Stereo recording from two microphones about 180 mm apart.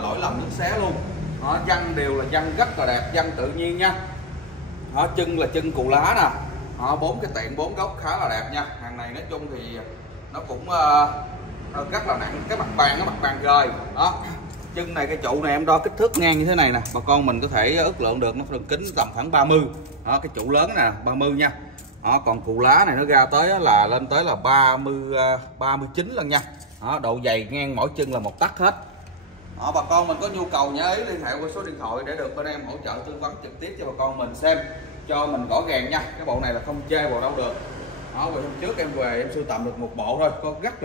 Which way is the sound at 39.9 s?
45° left (ahead or behind).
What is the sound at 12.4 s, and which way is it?
A man's voice, 20° left (ahead or behind).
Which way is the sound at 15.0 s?
10° right (ahead or behind).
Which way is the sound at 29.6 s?
35° right (ahead or behind).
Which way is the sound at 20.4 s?
55° right (ahead or behind).